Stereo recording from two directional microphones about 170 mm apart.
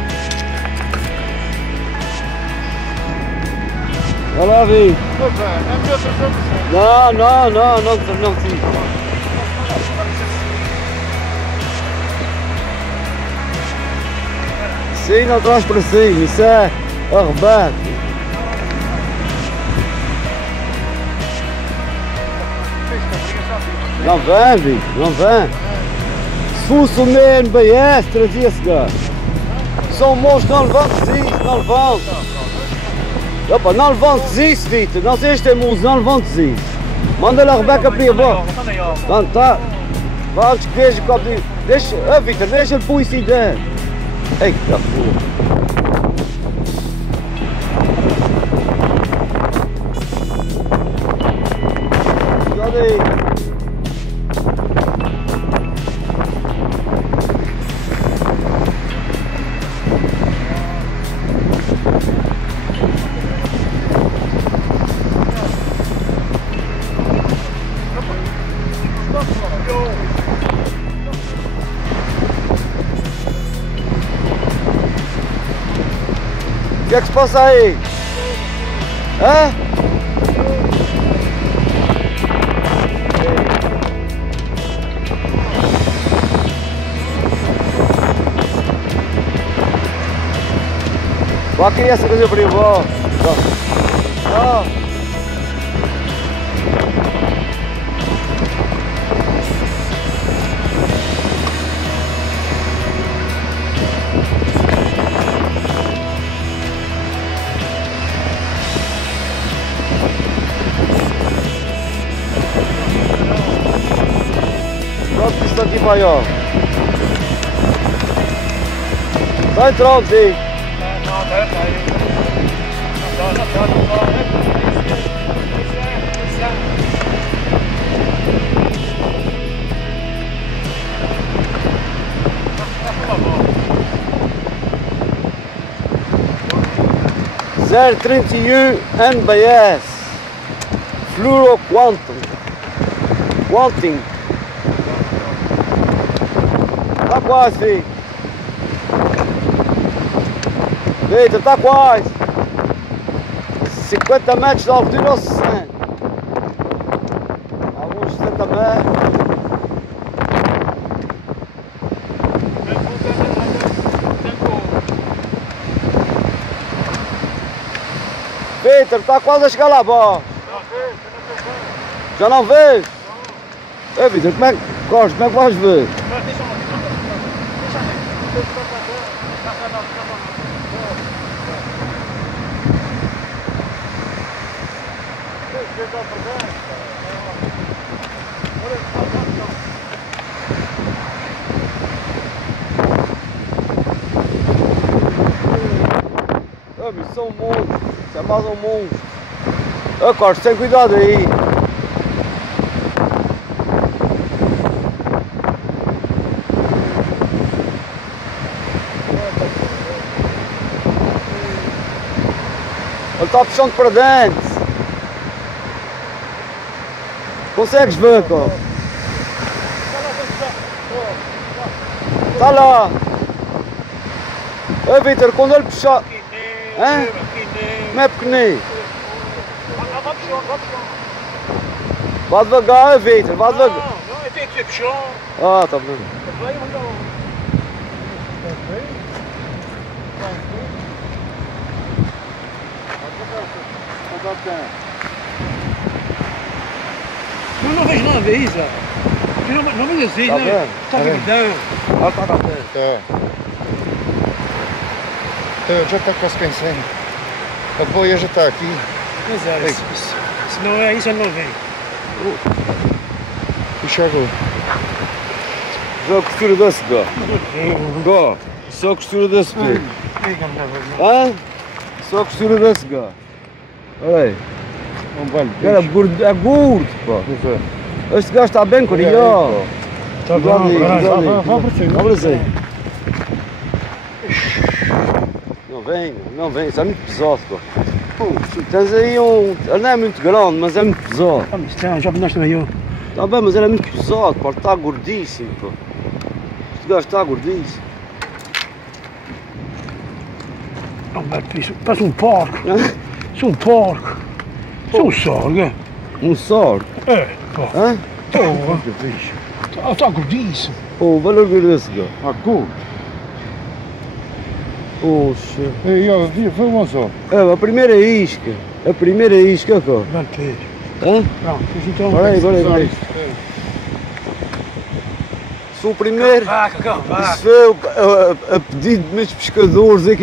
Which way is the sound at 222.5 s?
20° left (ahead or behind).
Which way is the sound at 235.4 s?
20° left (ahead or behind).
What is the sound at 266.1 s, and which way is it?
Speech, 10° left (ahead or behind).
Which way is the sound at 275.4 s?
10° right (ahead or behind).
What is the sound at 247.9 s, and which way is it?
Speech, 60° left (ahead or behind).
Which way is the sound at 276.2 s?
5° left (ahead or behind).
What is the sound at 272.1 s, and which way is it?
Speech, 15° left (ahead or behind).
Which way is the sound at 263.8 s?
60° left (ahead or behind).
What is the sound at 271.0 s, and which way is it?
Speech, 35° left (ahead or behind).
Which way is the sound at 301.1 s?
10° left (ahead or behind).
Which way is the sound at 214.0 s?
20° left (ahead or behind).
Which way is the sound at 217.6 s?
10° left (ahead or behind).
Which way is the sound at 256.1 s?
65° left (ahead or behind).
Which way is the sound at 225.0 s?
20° left (ahead or behind).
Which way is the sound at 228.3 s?
20° left (ahead or behind).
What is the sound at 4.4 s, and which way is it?
Speech, 40° left (ahead or behind).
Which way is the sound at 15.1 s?
15° left (ahead or behind).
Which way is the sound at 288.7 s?
5° left (ahead or behind).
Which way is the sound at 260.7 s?
65° left (ahead or behind).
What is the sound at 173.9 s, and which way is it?
Speech, 20° left (ahead or behind).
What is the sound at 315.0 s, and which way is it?
Speech, 20° left (ahead or behind).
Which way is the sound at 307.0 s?
45° left (ahead or behind).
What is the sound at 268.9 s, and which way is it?
Speech, 50° left (ahead or behind).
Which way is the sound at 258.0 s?
75° left (ahead or behind).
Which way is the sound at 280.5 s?
15° left (ahead or behind).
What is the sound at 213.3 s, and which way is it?
Speech, 10° left (ahead or behind).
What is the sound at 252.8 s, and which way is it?
Speech, 70° left (ahead or behind).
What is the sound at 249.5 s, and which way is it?
Speech, 65° left (ahead or behind).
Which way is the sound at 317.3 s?
10° left (ahead or behind).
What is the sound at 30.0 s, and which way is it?
Speech, 20° left (ahead or behind).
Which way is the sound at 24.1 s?
20° left (ahead or behind).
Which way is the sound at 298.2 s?
5° right (ahead or behind).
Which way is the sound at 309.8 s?
35° left (ahead or behind).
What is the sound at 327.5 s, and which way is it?
Speech, 15° left (ahead or behind).